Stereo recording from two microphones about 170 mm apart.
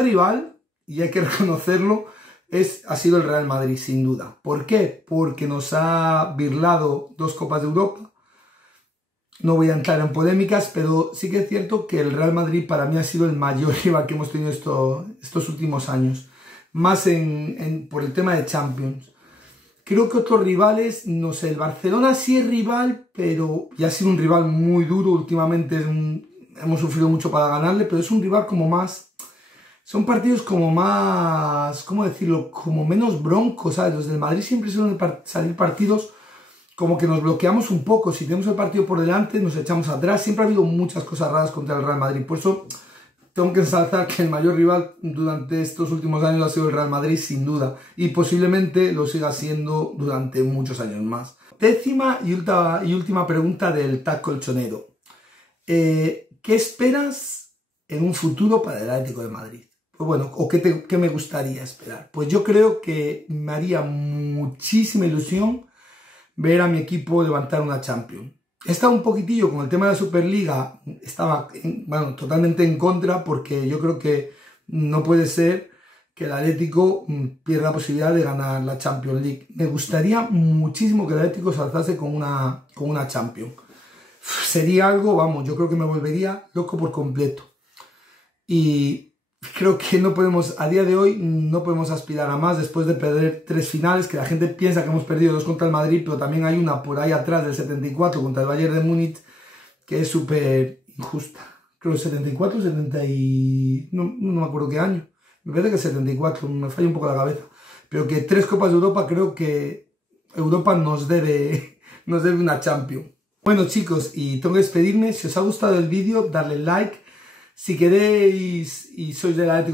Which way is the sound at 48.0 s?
5° right (ahead or behind).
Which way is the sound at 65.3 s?
10° right (ahead or behind).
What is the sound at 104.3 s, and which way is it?
Speech, 5° right (ahead or behind).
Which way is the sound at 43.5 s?
10° right (ahead or behind).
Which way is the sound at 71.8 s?
5° right (ahead or behind).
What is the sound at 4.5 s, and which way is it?
Speech, 5° right (ahead or behind).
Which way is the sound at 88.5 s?
Centre (ahead or behind).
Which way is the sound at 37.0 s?
5° right (ahead or behind).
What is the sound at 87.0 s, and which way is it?
Speech, 10° right (ahead or behind).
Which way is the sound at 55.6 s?
5° right (ahead or behind).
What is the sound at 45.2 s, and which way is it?
Speech, 5° right (ahead or behind).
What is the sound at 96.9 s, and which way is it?
Speech, 10° right (ahead or behind).